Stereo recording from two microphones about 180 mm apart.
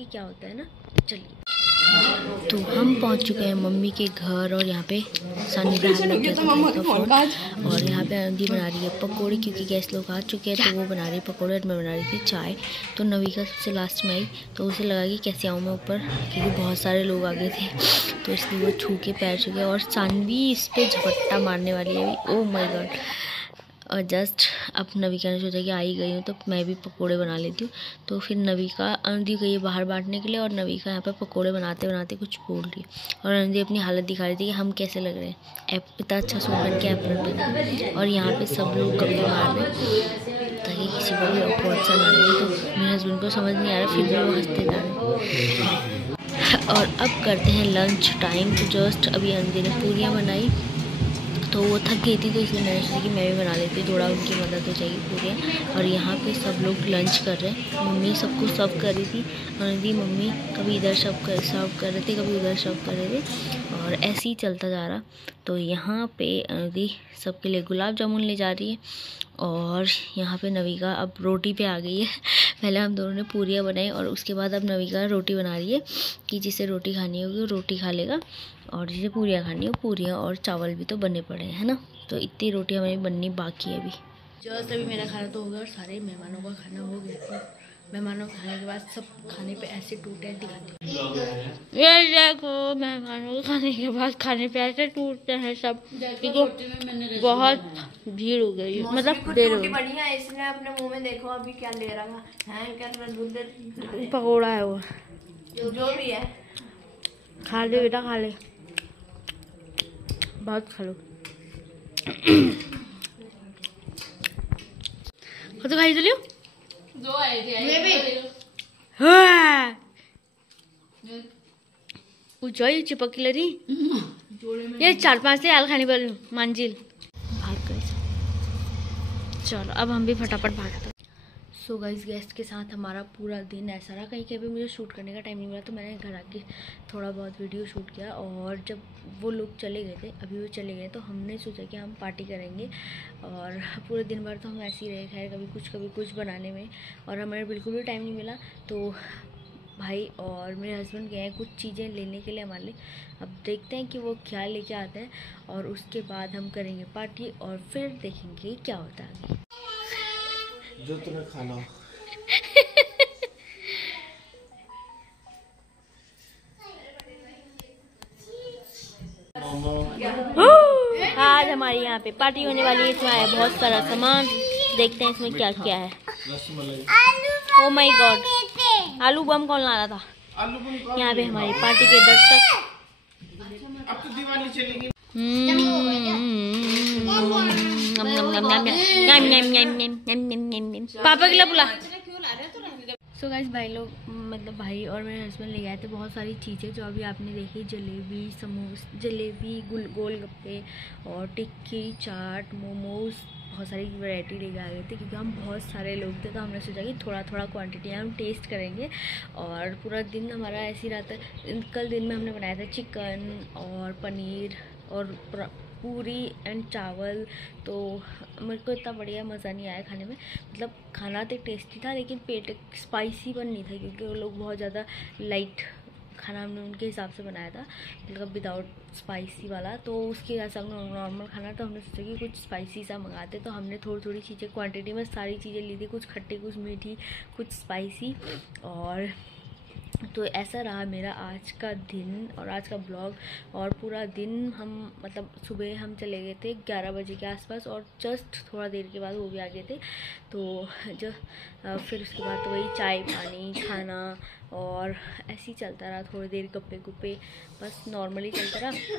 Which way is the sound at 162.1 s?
Centre (ahead or behind).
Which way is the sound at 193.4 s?
5° right (ahead or behind).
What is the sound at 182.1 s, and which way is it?
Speech, 20° left (ahead or behind).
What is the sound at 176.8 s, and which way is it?
Child singing, 5° right (ahead or behind).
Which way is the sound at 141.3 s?
5° right (ahead or behind).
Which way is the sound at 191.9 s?
60° right (ahead or behind).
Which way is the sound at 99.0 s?
15° right (ahead or behind).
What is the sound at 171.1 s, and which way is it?
A woman's voice, 5° right (ahead or behind).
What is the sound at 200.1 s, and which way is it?
Speech, 5° right (ahead or behind).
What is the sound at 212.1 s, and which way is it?
A woman's voice, 5° right (ahead or behind).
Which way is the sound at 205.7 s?
10° right (ahead or behind).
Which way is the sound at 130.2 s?
10° left (ahead or behind).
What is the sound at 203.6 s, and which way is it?
Speech, 10° right (ahead or behind).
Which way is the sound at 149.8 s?
10° right (ahead or behind).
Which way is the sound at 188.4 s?
Centre (ahead or behind).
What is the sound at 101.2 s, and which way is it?
A woman's voice, 15° right (ahead or behind).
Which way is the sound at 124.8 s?
10° right (ahead or behind).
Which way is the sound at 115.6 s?
Centre (ahead or behind).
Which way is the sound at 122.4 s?
Centre (ahead or behind).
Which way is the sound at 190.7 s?
Centre (ahead or behind).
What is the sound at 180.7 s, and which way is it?
A woman's voice, 5° right (ahead or behind).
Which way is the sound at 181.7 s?
15° left (ahead or behind).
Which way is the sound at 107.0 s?
10° right (ahead or behind).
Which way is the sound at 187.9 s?
Centre (ahead or behind).